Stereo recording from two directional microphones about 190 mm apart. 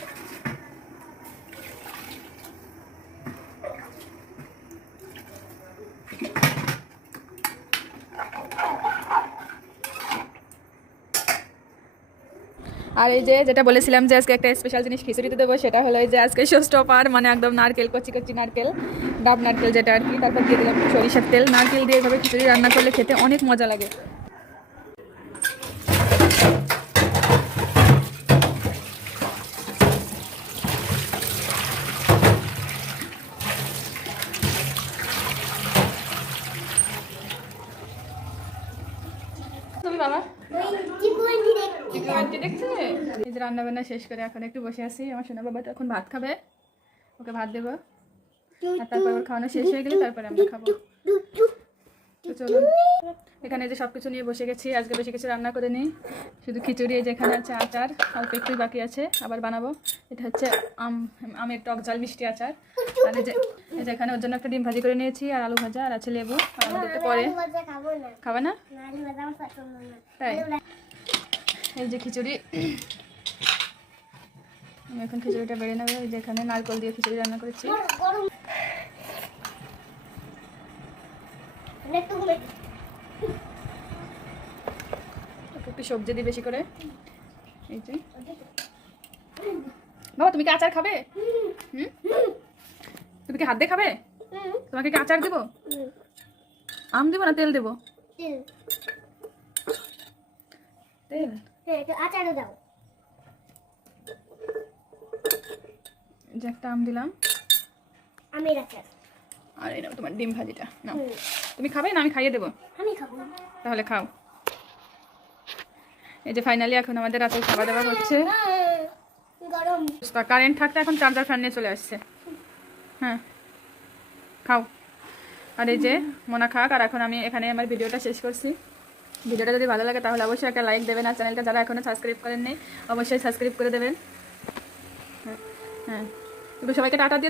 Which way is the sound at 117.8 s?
20° left (ahead or behind).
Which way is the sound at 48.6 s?
20° right (ahead or behind).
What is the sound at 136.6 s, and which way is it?
Speech, 15° right (ahead or behind).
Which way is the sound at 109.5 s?
5° left (ahead or behind).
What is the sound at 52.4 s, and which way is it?
Speech, 25° right (ahead or behind).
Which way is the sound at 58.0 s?
20° right (ahead or behind).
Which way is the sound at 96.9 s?
20° right (ahead or behind).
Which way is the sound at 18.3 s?
35° right (ahead or behind).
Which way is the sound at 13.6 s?
85° right.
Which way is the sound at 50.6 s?
25° right (ahead or behind).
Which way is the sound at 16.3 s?
70° right (ahead or behind).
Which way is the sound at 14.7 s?
45° right (ahead or behind).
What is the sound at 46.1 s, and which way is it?
Speech, centre (ahead or behind).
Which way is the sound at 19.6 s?
60° right (ahead or behind).